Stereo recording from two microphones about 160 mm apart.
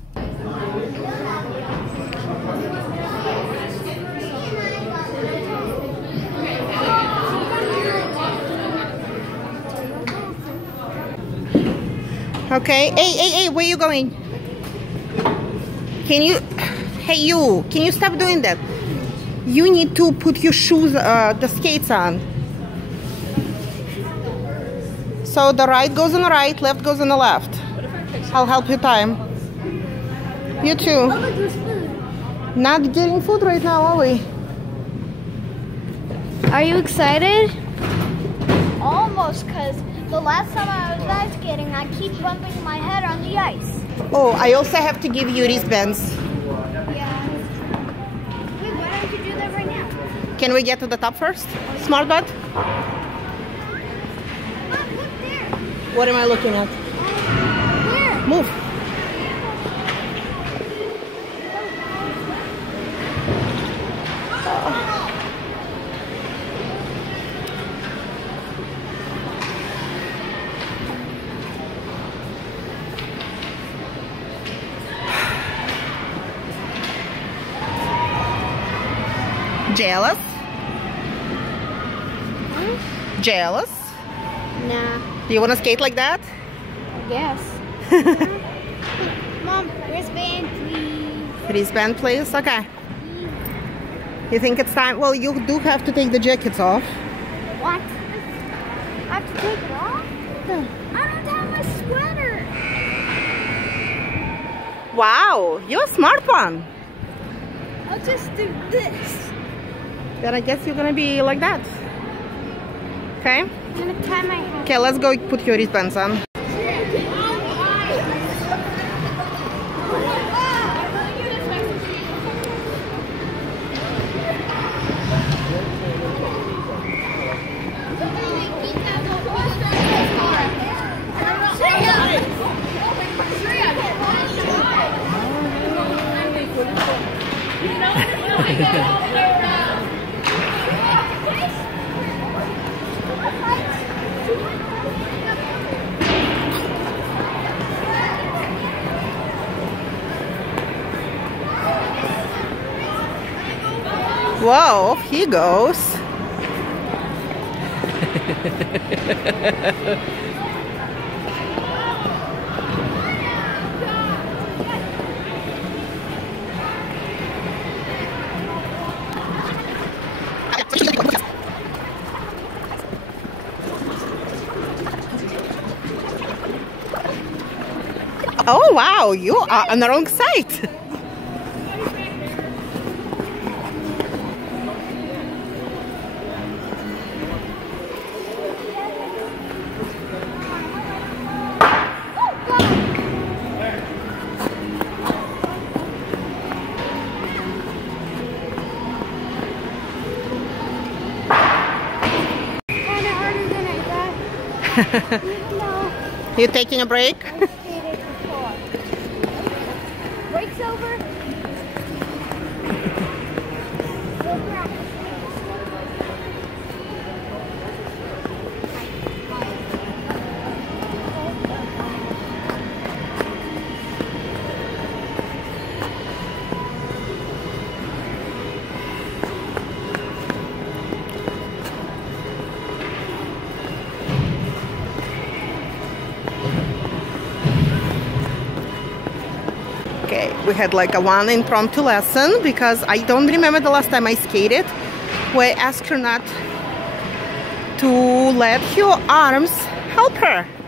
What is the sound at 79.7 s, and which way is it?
Speech, 15° right (ahead or behind).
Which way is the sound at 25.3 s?
Centre (ahead or behind).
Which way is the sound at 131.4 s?
50° left (ahead or behind).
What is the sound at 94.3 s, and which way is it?
Speech, 15° left (ahead or behind).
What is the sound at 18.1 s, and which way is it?
Speech, 20° right (ahead or behind).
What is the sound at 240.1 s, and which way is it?
Speech, centre (ahead or behind).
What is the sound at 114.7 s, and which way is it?
Speech, 5° right (ahead or behind).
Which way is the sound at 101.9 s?
75° right (ahead or behind).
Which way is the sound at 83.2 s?
5° right (ahead or behind).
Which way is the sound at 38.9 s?
Centre (ahead or behind).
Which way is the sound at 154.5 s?
5° right (ahead or behind).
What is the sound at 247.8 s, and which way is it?
Speech, 5° right (ahead or behind).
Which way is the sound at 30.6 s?
10° right (ahead or behind).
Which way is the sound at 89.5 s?
40° left (ahead or behind).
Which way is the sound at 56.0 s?
35° right (ahead or behind).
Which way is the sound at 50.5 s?
10° right (ahead or behind).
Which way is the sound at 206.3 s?
5° left (ahead or behind).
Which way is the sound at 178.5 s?
10° right (ahead or behind).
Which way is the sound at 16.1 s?
10° right (ahead or behind).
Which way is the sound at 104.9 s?
10° left (ahead or behind).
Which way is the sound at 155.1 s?
5° left (ahead or behind).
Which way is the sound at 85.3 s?
5° right (ahead or behind).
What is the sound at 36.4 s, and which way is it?
A child's voice, centre (ahead or behind).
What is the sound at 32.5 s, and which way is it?
A woman's voice, 10° right (ahead or behind).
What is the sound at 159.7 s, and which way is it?
Speech, 5° right (ahead or behind).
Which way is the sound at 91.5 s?
Centre (ahead or behind).